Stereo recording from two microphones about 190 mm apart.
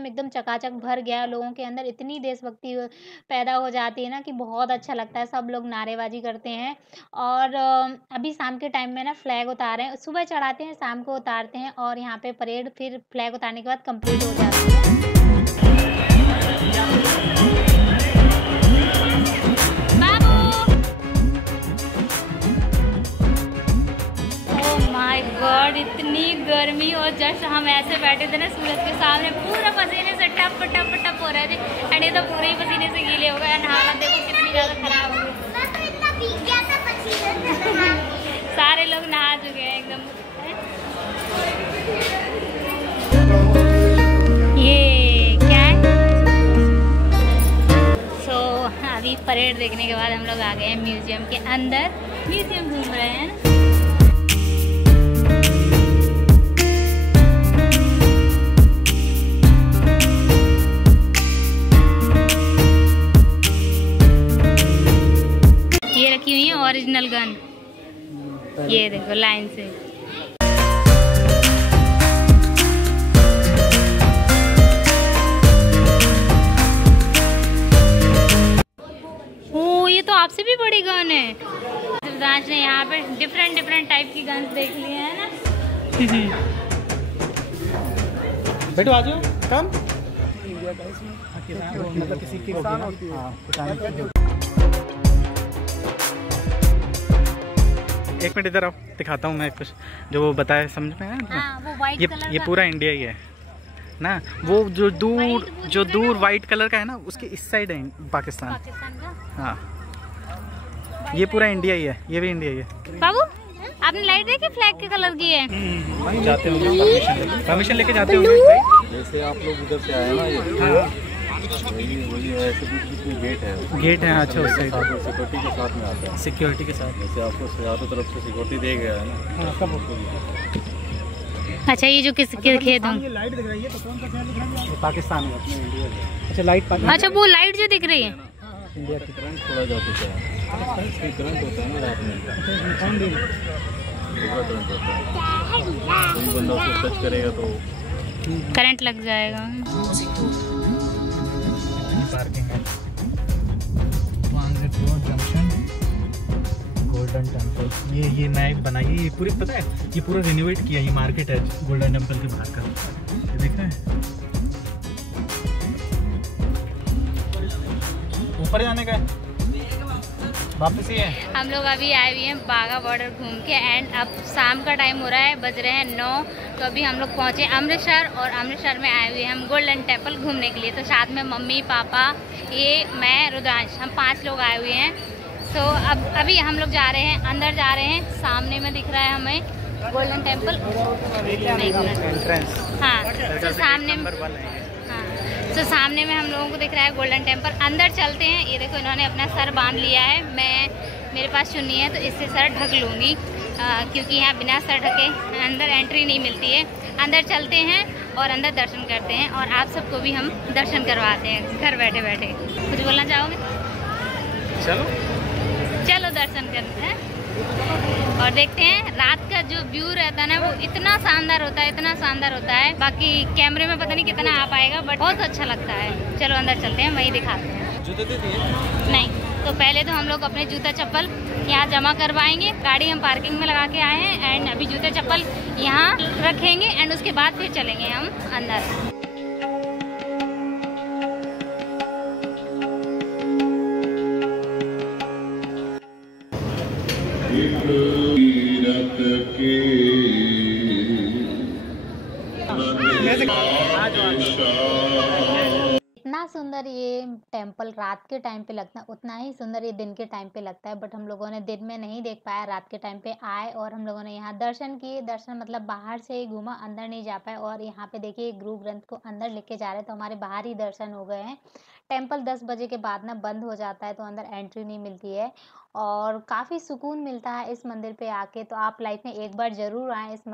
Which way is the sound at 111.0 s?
5° left (ahead or behind).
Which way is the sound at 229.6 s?
Centre (ahead or behind).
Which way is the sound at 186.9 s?
5° right (ahead or behind).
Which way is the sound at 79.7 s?
10° right (ahead or behind).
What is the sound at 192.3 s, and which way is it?
Speech, 15° right (ahead or behind).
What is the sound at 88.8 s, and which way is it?
Speech, 30° left (ahead or behind).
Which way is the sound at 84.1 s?
15° right (ahead or behind).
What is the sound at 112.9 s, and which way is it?
Speech, 15° right (ahead or behind).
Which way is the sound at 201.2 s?
Centre (ahead or behind).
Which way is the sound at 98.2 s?
10° right (ahead or behind).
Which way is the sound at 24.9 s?
10° right (ahead or behind).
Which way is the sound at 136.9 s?
20° right (ahead or behind).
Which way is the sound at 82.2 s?
5° right (ahead or behind).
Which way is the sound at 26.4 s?
10° right (ahead or behind).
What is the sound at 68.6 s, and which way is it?
A woman's voice, 5° right (ahead or behind).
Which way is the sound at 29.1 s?
10° right (ahead or behind).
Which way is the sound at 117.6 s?
15° right (ahead or behind).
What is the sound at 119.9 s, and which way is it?
Speech, 15° left (ahead or behind).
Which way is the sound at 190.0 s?
15° right (ahead or behind).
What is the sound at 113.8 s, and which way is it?
Speech, centre (ahead or behind).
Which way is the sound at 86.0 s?
40° right (ahead or behind).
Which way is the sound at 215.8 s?
5° left (ahead or behind).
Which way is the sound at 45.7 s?
Centre (ahead or behind).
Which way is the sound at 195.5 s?
Centre (ahead or behind).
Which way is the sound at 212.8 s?
5° left (ahead or behind).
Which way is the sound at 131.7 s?
5° right (ahead or behind).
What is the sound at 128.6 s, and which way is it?
Speech, 40° right (ahead or behind).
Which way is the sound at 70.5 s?
Centre (ahead or behind).